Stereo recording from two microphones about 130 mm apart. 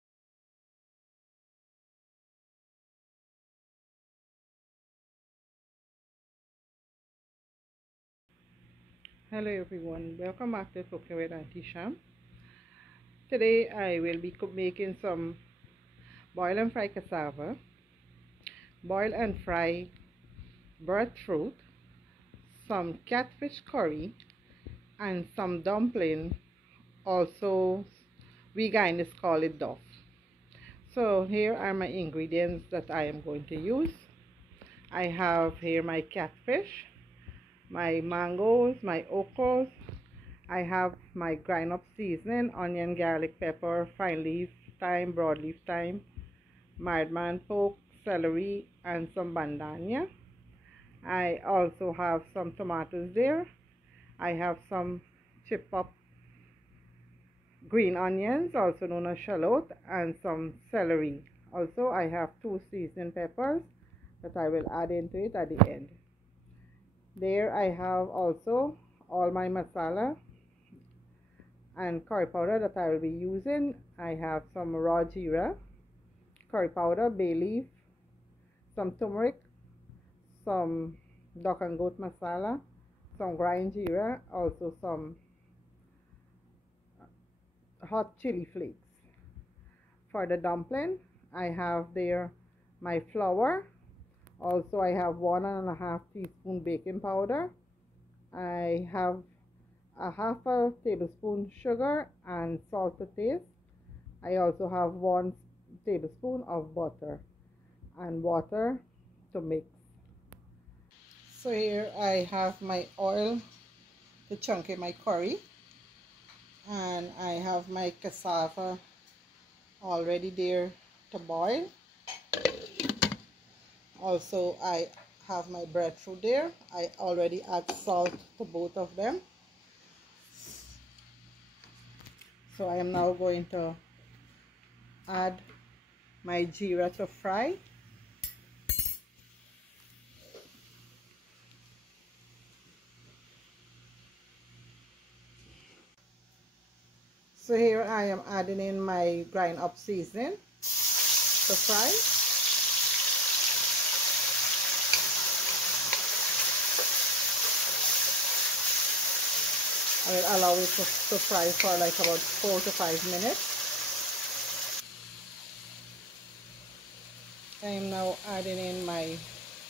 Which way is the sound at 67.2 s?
10° left (ahead or behind).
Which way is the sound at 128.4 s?
15° right (ahead or behind).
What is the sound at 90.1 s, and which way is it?
A woman's voice, 15° left (ahead or behind).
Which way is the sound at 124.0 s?
35° right (ahead or behind).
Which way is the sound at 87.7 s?
15° left (ahead or behind).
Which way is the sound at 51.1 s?
10° left (ahead or behind).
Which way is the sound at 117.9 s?
10° right (ahead or behind).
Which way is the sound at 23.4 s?
5° right (ahead or behind).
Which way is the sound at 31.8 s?
10° left (ahead or behind).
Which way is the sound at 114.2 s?
20° right (ahead or behind).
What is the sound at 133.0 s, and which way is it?
Speech, 50° left (ahead or behind).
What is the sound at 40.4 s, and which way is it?
A woman's voice, 5° left (ahead or behind).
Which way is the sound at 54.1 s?
15° right (ahead or behind).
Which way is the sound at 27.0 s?
20° right (ahead or behind).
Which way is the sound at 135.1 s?
40° left (ahead or behind).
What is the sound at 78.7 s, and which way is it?
A woman's voice, 10° left (ahead or behind).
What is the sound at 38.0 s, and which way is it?
A woman's voice, centre (ahead or behind).